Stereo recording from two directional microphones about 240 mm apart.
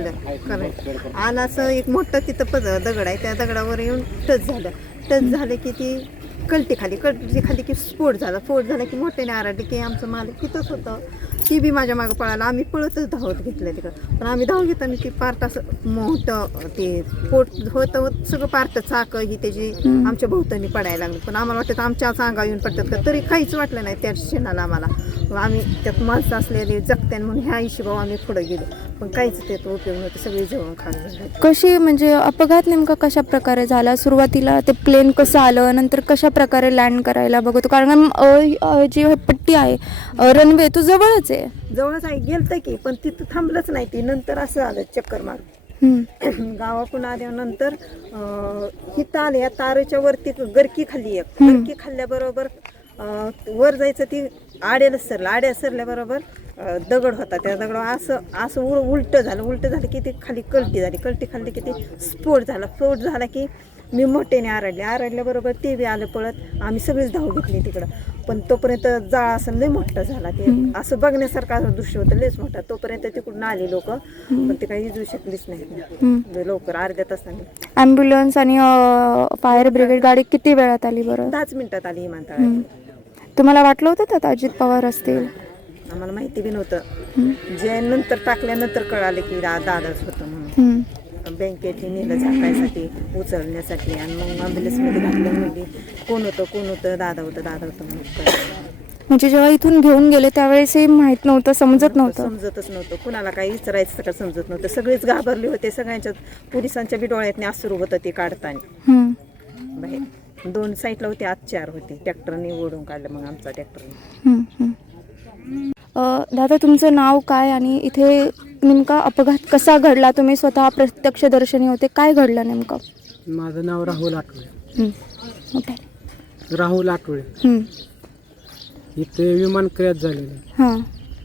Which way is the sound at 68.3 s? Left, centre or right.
Centre.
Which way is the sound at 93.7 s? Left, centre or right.
Centre.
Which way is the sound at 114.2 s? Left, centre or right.
Centre.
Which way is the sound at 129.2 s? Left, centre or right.
Centre.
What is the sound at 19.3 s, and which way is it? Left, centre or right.
Speech, centre.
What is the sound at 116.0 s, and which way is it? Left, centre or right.
Speech, centre.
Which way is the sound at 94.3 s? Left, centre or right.
Centre.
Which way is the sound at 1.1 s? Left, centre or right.
Centre.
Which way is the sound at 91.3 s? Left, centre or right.
Centre.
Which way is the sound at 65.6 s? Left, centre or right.
Centre.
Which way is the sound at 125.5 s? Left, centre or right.
Centre.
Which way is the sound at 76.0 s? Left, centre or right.
Centre.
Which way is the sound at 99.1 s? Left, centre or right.
Left.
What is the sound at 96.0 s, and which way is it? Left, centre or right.
Speech, centre.